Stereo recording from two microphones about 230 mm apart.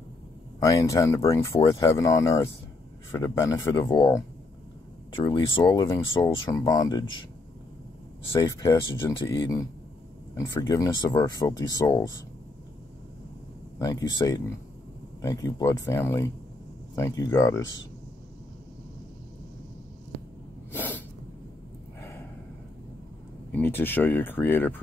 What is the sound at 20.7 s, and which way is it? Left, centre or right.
Snort, centre.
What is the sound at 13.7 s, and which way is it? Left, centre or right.
Speech, centre.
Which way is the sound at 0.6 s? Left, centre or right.
Centre.